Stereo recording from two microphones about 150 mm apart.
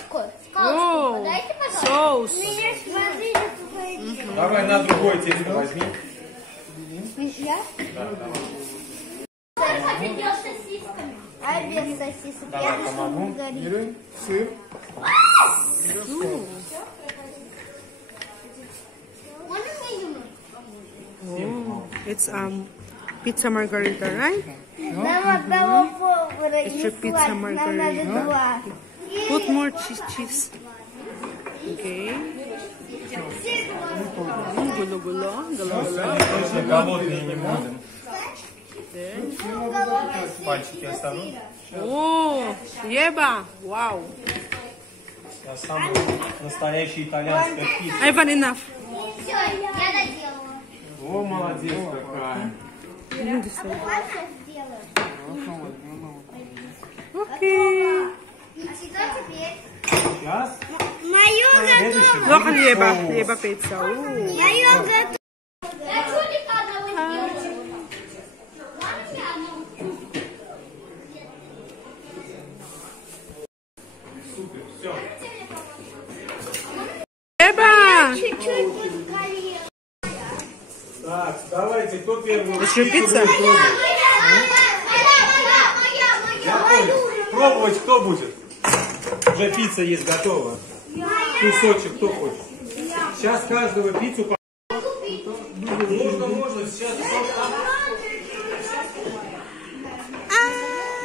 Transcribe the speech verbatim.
О, соус. Давай на другой тесто возьми. Я? Да, давай. Сыр с сосисками. А без сосисок? Давай, помогу. Бери сыр. Oh, it's um pizza margarita, right? Mm-hmm. It's your pizza margarita. Put more cheese, cheese. Okay. Gulo gulo, gulo gulo. Голодные не будем. Пальчики оставлю. О, еба! Вау! Самая настоящая итальянская пицца. Айван, enough. Все, я доделала. О, молодец какая. Окей. И что теперь? Сейчас. Мою готову. Noch Leber, Leberpizza. Мою готову. Супер, все. Leber. Чуть-чуть подгорело. Так, давайте, кто первый? Еще пицца? Я понял. Пробовать кто будет? Уже пицца есть готова. Кусочек кто хочет? Сейчас каждого пиццу... Можно, можно, сейчас...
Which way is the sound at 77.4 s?
5° left (ahead or behind).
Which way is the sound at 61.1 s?
45° right (ahead or behind).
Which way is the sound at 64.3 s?
55° right (ahead or behind).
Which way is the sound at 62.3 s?
10° right (ahead or behind).